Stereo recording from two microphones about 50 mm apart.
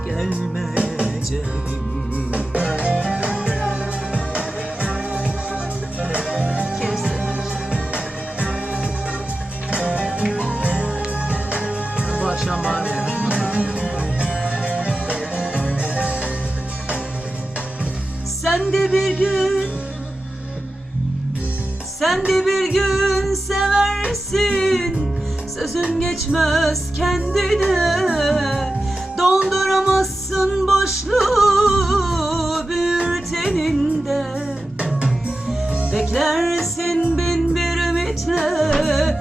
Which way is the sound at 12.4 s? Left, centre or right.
Centre.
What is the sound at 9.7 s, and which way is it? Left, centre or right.
Music, centre.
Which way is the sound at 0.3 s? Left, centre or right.
Right.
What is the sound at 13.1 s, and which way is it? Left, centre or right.
Music, right.